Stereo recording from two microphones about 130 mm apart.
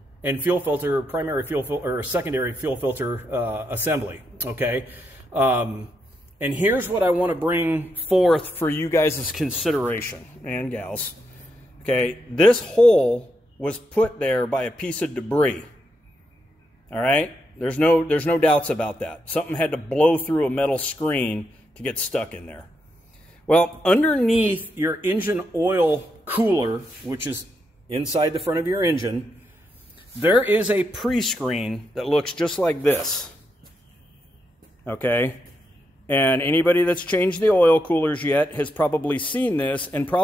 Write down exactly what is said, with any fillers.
and fuel filter, primary fuel filter, or secondary fuel filter uh, assembly, okay? Um, and here's what I want to bring forth for you guys' consideration, and gals. Okay, this hole was put there by a piece of debris, all right? There's no, there's no doubts about that. Something had to blow through a metal screen to get stuck in there. Well, underneath your engine oil cooler, which is inside the front of your engine, there is a pre-screen that looks just like this, okay? And anybody that's changed the oil coolers yet has probably seen this and probably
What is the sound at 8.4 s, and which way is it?
Speech, 15° left (ahead or behind).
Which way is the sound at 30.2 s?
15° right (ahead or behind).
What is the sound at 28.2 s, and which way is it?
Speech, 25° right (ahead or behind).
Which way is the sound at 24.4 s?
15° right (ahead or behind).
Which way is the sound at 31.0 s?
Centre (ahead or behind).